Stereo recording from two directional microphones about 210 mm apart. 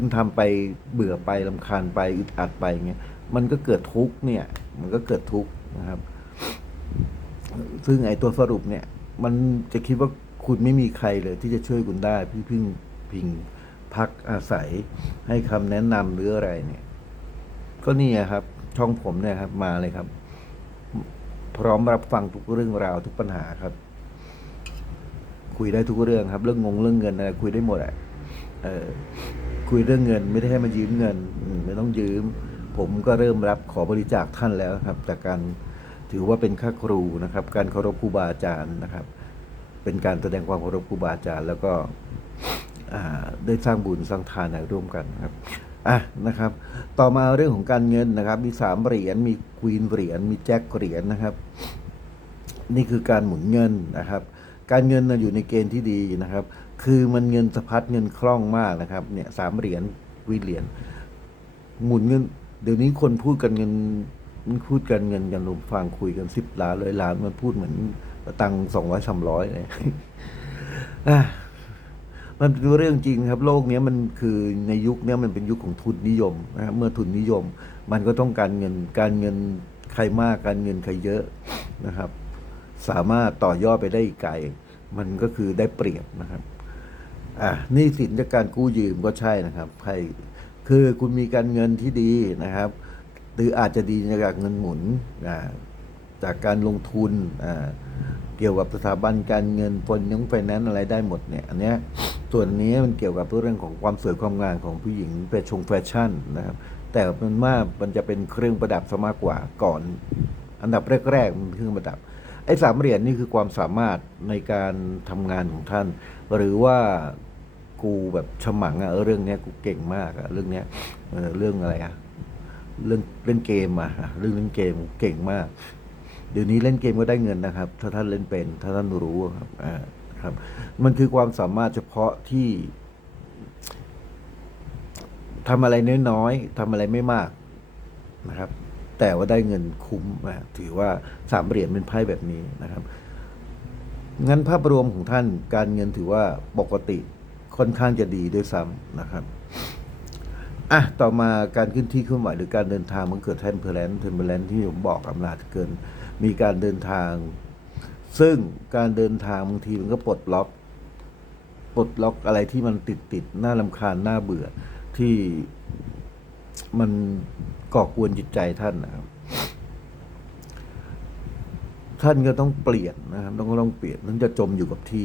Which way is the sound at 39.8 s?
10° left (ahead or behind).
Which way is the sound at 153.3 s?
15° left (ahead or behind).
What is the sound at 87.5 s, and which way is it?
A man's voice, 15° left (ahead or behind).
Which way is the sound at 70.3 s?
10° left (ahead or behind).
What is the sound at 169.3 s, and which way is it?
Snort, 15° left (ahead or behind).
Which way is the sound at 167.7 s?
15° left (ahead or behind).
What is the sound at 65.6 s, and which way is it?
A man's voice, 10° left (ahead or behind).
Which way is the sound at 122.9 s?
10° left (ahead or behind).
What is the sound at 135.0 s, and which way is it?
Speech, 10° left (ahead or behind).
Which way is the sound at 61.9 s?
15° left (ahead or behind).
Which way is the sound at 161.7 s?
20° left (ahead or behind).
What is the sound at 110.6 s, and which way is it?
A man's voice, 10° left (ahead or behind).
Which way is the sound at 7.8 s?
10° left (ahead or behind).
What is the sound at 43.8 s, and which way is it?
Speech, 10° left (ahead or behind).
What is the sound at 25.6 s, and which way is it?
Speech, 15° left (ahead or behind).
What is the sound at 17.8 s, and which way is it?
Speech, 5° left (ahead or behind).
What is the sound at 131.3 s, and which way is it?
A man's voice, 10° left (ahead or behind).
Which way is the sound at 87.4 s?
10° left (ahead or behind).